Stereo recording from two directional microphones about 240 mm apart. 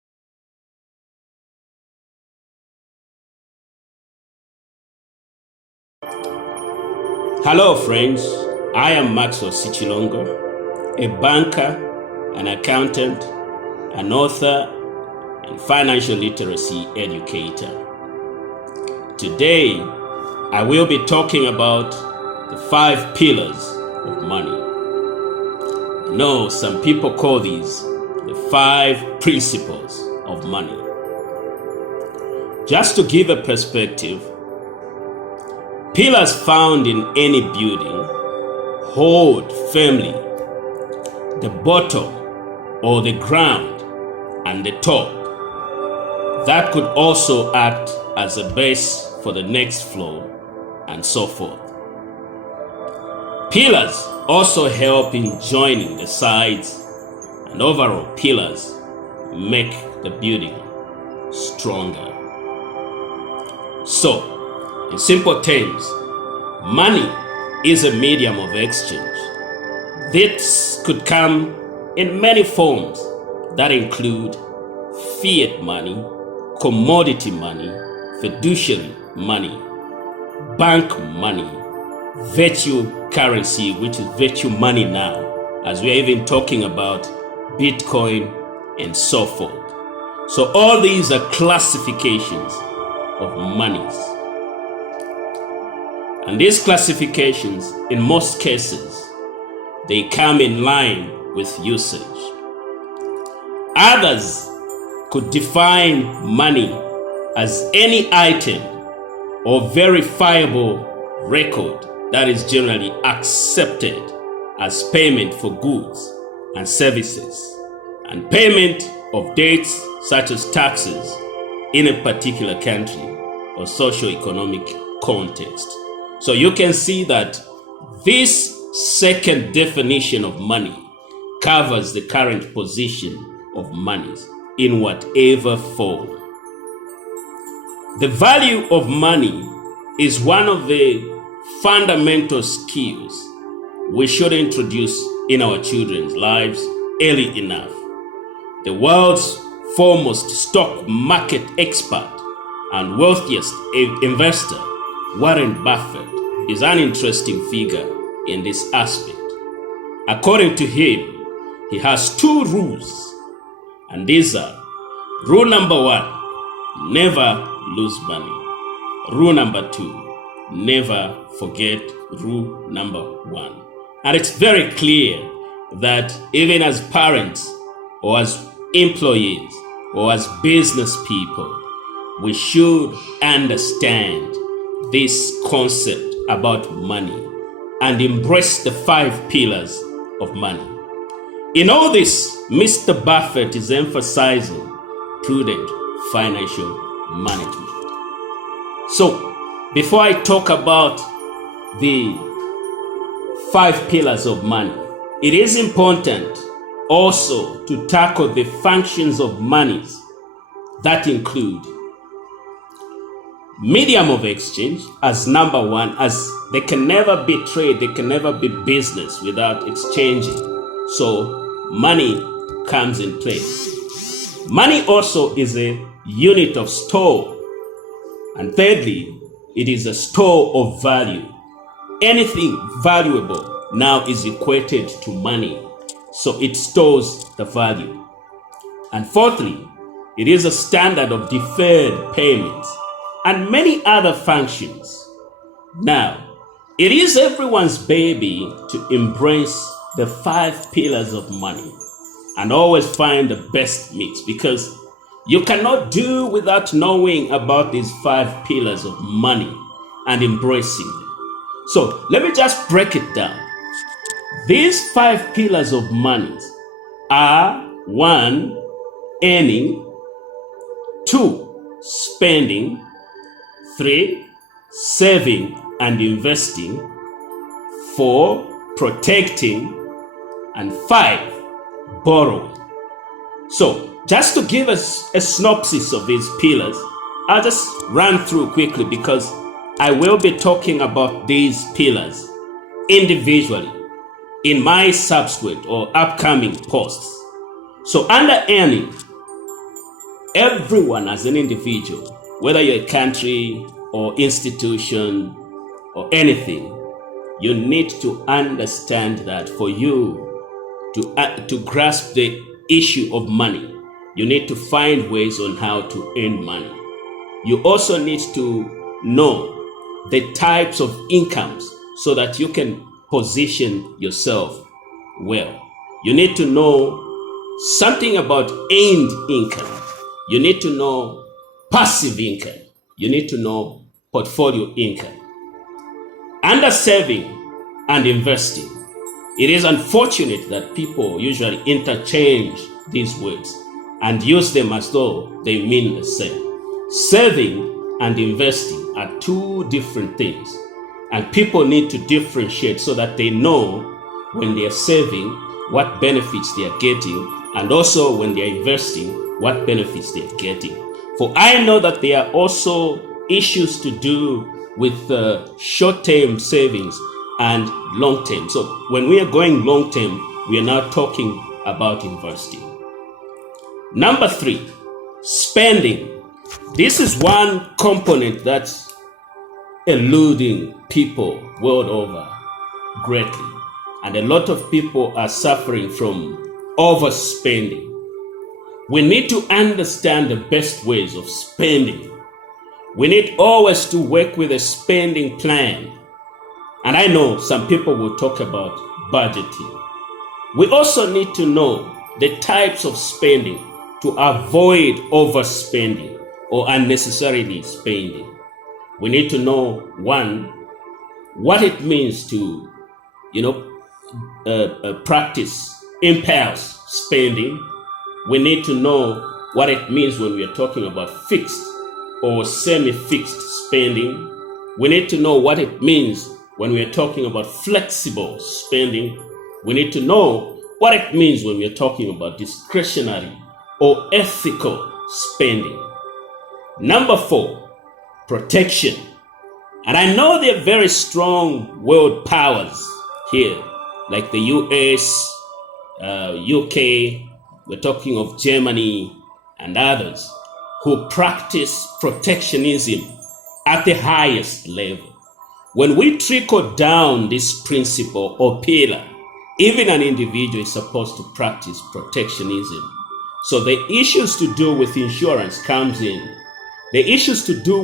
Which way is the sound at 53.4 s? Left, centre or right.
Left.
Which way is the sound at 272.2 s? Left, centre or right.
Left.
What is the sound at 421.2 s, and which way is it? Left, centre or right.
Speech, left.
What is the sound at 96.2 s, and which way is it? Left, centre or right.
Speech, left.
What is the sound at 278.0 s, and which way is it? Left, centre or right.
Speech, left.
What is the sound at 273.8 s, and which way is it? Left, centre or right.
Speech, left.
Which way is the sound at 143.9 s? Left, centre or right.
Left.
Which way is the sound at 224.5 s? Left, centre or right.
Left.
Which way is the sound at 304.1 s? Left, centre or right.
Left.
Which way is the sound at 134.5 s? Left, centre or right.
Left.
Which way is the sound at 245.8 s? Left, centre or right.
Left.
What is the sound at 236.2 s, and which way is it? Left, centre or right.
Speech, left.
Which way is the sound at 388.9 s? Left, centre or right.
Left.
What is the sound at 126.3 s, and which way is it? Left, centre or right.
Speech, left.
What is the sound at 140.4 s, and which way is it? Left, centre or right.
Speech, left.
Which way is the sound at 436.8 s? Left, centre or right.
Left.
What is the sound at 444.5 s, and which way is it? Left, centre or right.
Speech, left.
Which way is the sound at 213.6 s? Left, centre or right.
Left.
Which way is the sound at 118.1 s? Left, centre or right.
Left.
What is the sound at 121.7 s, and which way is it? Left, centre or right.
Speech, left.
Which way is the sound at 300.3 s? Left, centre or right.
Left.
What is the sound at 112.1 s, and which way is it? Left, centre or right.
Speech, left.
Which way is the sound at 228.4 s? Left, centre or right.
Left.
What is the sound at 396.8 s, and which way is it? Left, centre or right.
Speech, left.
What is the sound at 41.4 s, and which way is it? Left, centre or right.
Speech, left.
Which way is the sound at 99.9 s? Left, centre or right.
Left.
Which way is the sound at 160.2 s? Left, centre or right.
Left.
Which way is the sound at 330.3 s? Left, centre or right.
Left.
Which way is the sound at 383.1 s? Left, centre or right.
Left.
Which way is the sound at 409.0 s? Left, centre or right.
Left.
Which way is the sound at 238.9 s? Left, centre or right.
Left.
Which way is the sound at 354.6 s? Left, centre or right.
Left.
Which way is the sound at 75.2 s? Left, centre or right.
Left.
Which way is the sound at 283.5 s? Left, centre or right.
Left.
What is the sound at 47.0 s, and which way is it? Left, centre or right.
Speech, left.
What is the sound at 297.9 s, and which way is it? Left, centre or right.
Speech, left.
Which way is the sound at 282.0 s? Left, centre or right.
Left.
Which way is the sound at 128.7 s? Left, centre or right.
Left.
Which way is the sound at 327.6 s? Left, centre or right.
Left.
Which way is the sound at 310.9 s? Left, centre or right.
Left.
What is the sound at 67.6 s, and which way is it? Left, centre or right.
Speech, left.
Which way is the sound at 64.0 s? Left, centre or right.
Left.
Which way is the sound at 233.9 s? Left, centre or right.
Left.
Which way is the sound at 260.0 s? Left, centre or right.
Left.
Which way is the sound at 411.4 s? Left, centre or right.
Left.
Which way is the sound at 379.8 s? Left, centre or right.
Left.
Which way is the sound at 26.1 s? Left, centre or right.
Left.